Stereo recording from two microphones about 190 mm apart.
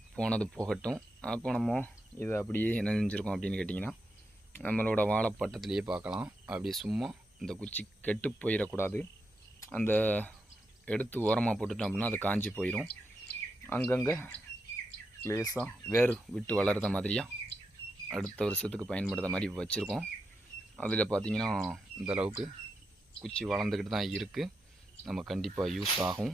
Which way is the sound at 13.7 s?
10° left (ahead or behind).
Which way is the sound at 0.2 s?
5° left (ahead or behind).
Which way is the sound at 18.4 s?
5° left (ahead or behind).